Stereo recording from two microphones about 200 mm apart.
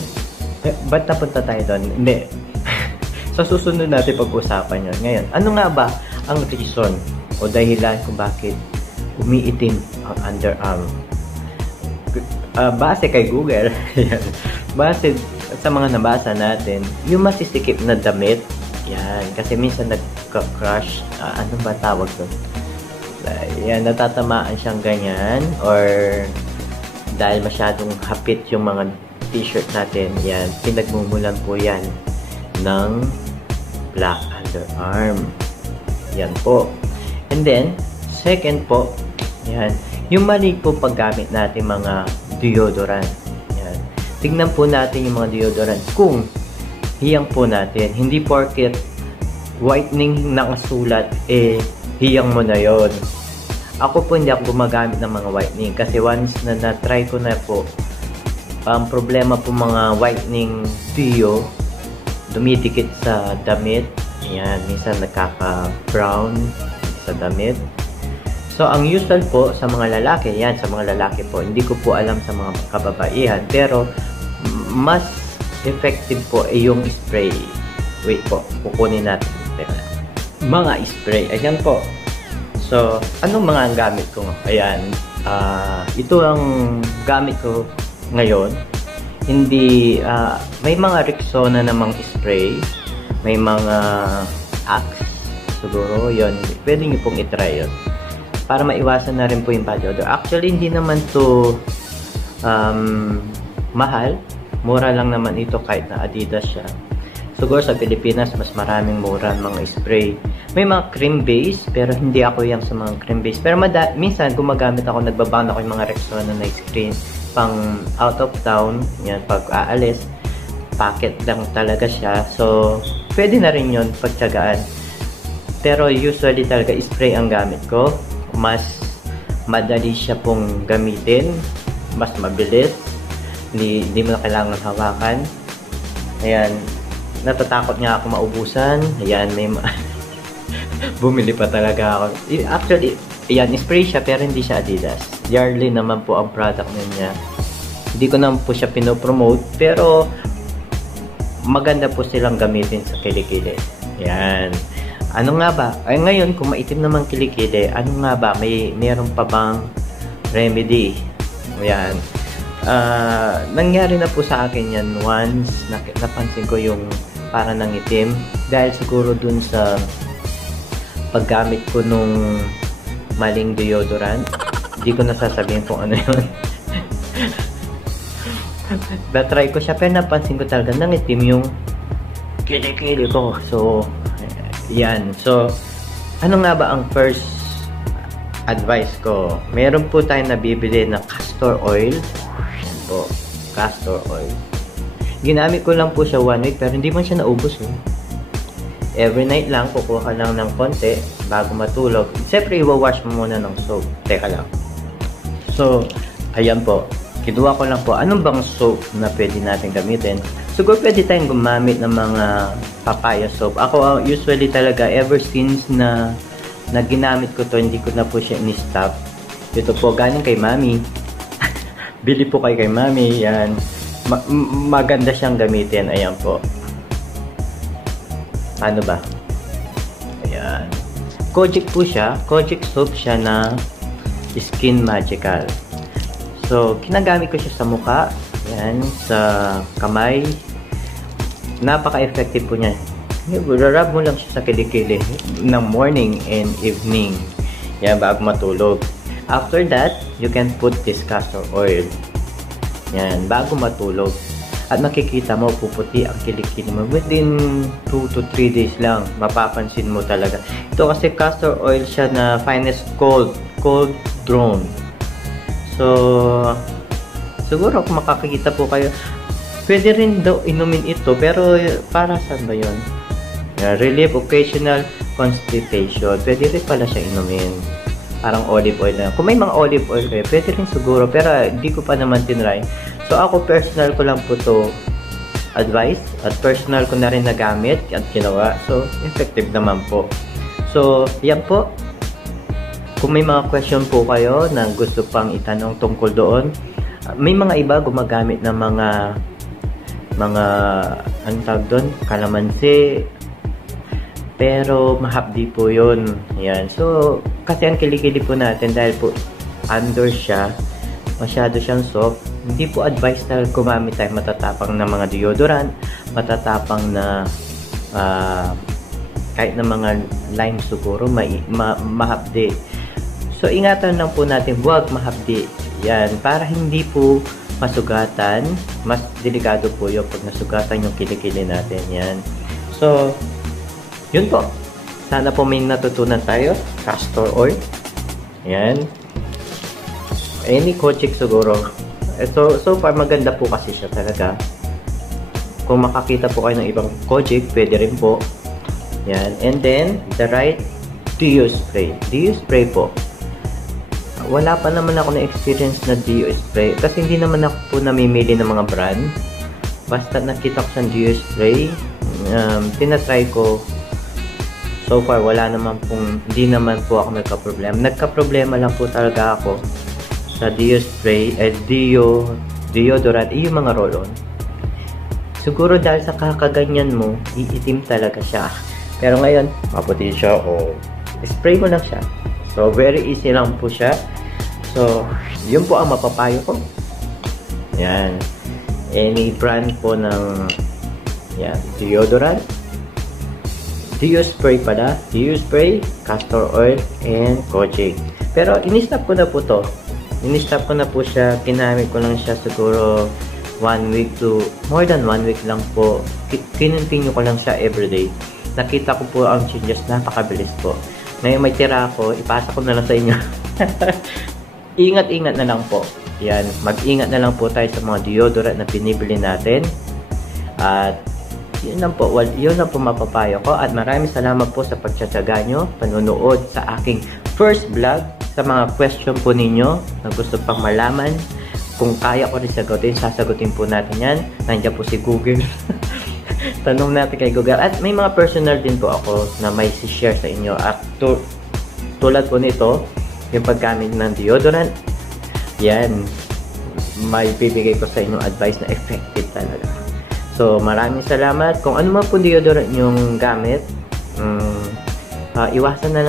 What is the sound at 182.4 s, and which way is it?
Speech, 10° left (ahead or behind).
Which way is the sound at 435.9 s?
10° left (ahead or behind).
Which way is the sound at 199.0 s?
5° left (ahead or behind).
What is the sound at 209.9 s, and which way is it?
Speech, 10° left (ahead or behind).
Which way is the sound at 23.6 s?
15° left (ahead or behind).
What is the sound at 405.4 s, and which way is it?
Speech, centre (ahead or behind).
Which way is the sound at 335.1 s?
10° left (ahead or behind).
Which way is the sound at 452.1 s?
15° left (ahead or behind).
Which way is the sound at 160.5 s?
10° left (ahead or behind).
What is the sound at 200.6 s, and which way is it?
Speech, 10° left (ahead or behind).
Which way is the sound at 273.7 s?
5° left (ahead or behind).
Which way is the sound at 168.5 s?
15° left (ahead or behind).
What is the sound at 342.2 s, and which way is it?
Speech, centre (ahead or behind).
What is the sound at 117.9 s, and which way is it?
Speech, 10° left (ahead or behind).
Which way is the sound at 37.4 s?
10° left (ahead or behind).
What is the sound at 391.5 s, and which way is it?
Speech, 15° left (ahead or behind).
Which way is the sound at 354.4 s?
15° left (ahead or behind).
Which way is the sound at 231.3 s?
10° left (ahead or behind).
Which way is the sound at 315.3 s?
15° left (ahead or behind).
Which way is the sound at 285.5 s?
10° left (ahead or behind).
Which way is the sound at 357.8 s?
15° left (ahead or behind).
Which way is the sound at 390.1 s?
Centre (ahead or behind).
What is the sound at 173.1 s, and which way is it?
Turkey, centre (ahead or behind).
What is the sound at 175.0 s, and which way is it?
Speech, 10° left (ahead or behind).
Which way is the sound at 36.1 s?
Centre (ahead or behind).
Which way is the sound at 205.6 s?
5° left (ahead or behind).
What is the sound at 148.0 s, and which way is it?
Speech, 5° left (ahead or behind).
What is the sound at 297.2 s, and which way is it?
Speech, 10° left (ahead or behind).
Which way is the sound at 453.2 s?
15° left (ahead or behind).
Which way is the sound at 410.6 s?
Centre (ahead or behind).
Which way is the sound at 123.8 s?
Centre (ahead or behind).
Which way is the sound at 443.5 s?
15° left (ahead or behind).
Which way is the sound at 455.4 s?
15° left (ahead or behind).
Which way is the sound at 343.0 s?
15° left (ahead or behind).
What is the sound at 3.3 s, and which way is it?
Speech, 10° left (ahead or behind).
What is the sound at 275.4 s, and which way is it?
Speech, centre (ahead or behind).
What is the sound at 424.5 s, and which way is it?
Speech, 15° left (ahead or behind).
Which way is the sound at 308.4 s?
Centre (ahead or behind).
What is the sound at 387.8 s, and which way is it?
Speech, 15° left (ahead or behind).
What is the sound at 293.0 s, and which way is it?
Speech, 5° left (ahead or behind).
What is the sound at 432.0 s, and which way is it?
Speech, 10° left (ahead or behind).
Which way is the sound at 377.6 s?
15° left (ahead or behind).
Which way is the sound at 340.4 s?
10° left (ahead or behind).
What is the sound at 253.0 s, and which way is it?
Speech, centre (ahead or behind).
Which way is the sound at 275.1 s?
15° left (ahead or behind).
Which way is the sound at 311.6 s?
10° left (ahead or behind).